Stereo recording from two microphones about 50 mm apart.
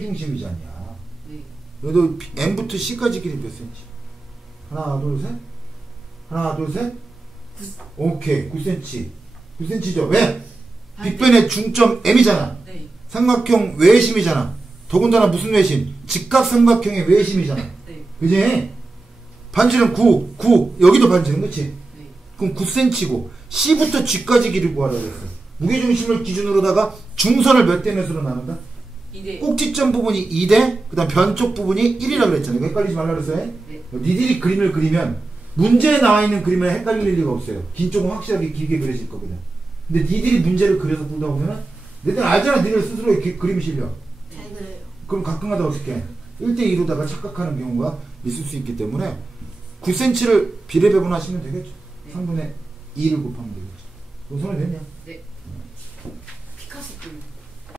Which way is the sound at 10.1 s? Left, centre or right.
Centre.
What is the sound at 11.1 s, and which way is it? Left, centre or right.
A man's voice, centre.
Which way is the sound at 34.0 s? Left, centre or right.
Centre.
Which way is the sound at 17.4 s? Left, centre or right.
Centre.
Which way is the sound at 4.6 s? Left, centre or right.
Centre.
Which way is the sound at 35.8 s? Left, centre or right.
Centre.